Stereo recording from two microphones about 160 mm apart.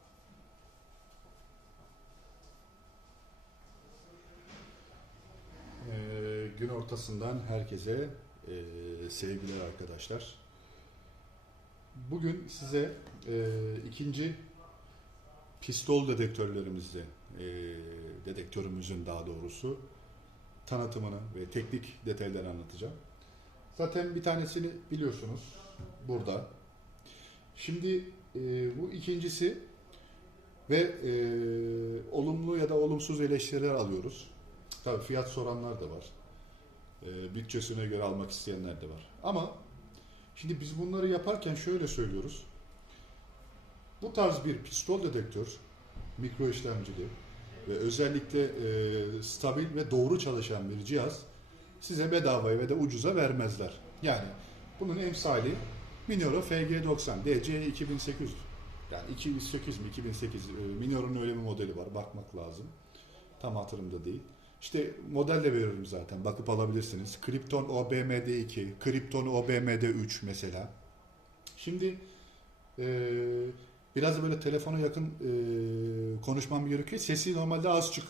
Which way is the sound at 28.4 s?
35° right (ahead or behind).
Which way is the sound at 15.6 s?
35° right (ahead or behind).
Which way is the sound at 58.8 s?
35° right (ahead or behind).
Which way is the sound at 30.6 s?
45° right (ahead or behind).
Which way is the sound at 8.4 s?
45° right (ahead or behind).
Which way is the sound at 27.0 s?
40° right (ahead or behind).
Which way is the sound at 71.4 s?
40° right (ahead or behind).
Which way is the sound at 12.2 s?
35° right (ahead or behind).